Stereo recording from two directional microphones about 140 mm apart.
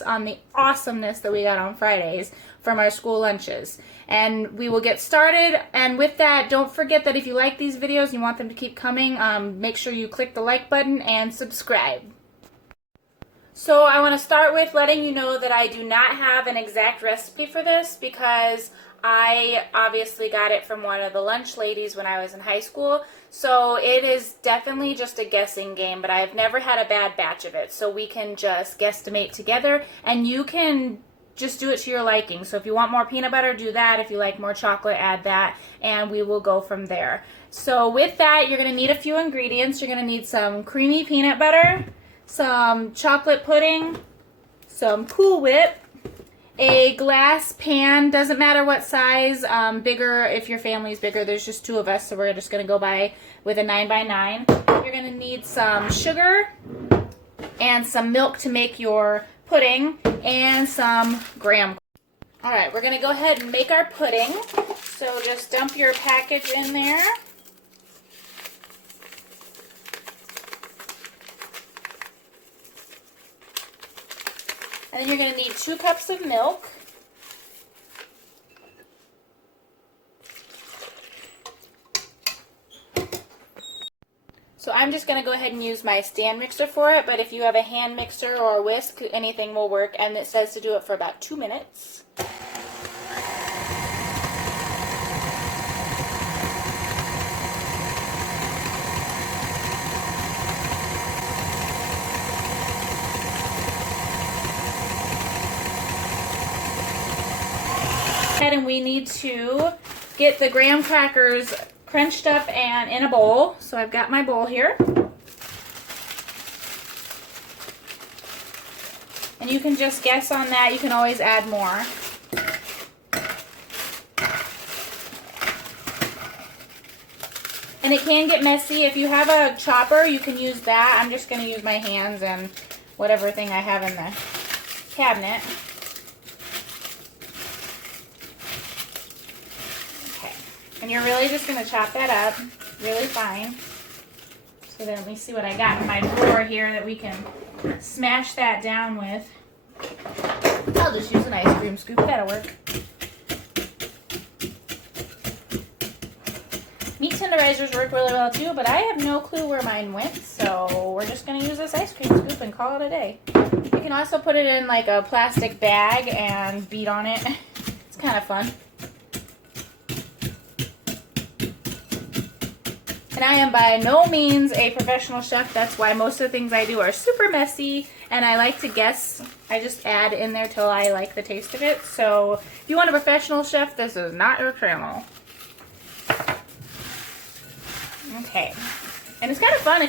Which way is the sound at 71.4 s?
15° right (ahead or behind).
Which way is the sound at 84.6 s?
25° left (ahead or behind).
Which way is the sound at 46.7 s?
20° left (ahead or behind).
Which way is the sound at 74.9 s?
20° left (ahead or behind).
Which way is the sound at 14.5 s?
25° left (ahead or behind).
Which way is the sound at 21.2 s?
20° left (ahead or behind).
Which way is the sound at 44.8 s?
15° left (ahead or behind).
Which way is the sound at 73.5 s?
10° right (ahead or behind).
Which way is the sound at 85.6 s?
20° left (ahead or behind).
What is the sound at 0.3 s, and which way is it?
Speech, 20° left (ahead or behind).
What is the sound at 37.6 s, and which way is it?
A woman's voice, 20° left (ahead or behind).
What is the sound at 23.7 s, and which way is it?
A woman's voice, 20° left (ahead or behind).